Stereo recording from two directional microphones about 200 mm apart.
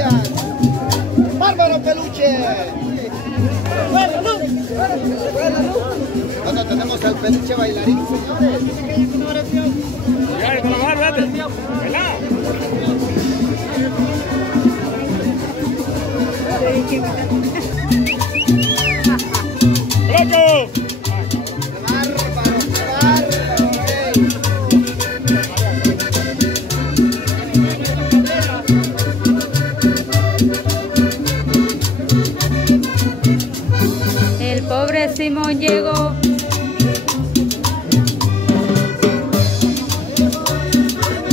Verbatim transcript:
Barbaro Peluche. Cuando tenemos al peluche bailarín, señores. Ya, con la mano, vete. ¿Verdad? ¡Loco! El pobre Simón llegó.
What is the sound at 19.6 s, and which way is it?
Music, 30° left (ahead or behind).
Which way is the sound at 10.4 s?
40° left (ahead or behind).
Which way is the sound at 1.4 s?
45° right (ahead or behind).